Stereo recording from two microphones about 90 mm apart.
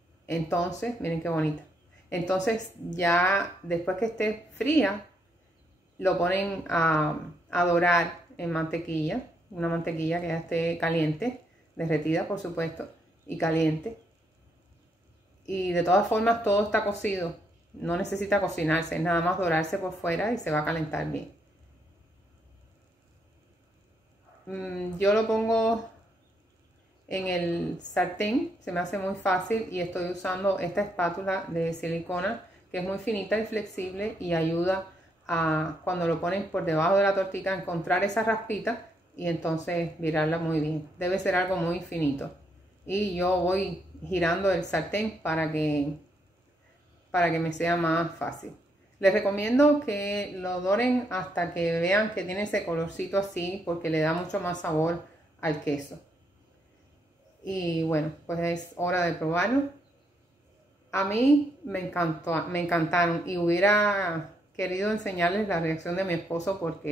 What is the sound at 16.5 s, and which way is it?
A woman's voice, 15° left (ahead or behind).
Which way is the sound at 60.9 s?
30° left (ahead or behind).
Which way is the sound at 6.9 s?
5° left (ahead or behind).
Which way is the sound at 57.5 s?
35° left (ahead or behind).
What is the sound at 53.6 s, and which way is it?
A woman's voice, 5° left (ahead or behind).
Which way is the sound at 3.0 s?
15° left (ahead or behind).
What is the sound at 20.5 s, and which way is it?
Speech, 5° left (ahead or behind).